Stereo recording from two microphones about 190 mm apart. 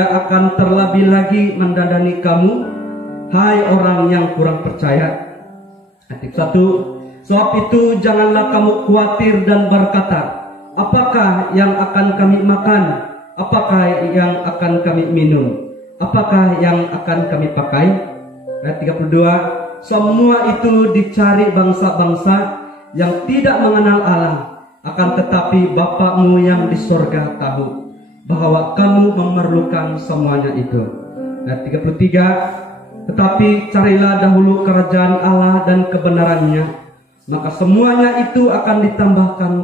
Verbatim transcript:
akan terlebih lagi mendandani kamu, hai orang yang kurang percaya. Ayat satu. Sebab itu janganlah kamu khawatir dan berkata, apakah yang akan kami makan? Apakah yang akan kami minum? Apakah yang akan kami pakai? Ayat tiga puluh dua. Semua itu dicari bangsa-bangsa yang tidak mengenal Allah, akan tetapi Bapa-Mu yang di sorga tahu bahwa kamu memerlukan semuanya itu. Ayat tiga puluh tiga. Tetapi carilah dahulu kerajaan Allah dan kebenarannya, maka semuanya itu akan ditambahkan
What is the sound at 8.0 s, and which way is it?
A man's voice, 50° left (ahead or behind).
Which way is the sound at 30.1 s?
50° left (ahead or behind).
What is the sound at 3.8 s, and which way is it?
Speech, 50° left (ahead or behind).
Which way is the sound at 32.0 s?
50° left (ahead or behind).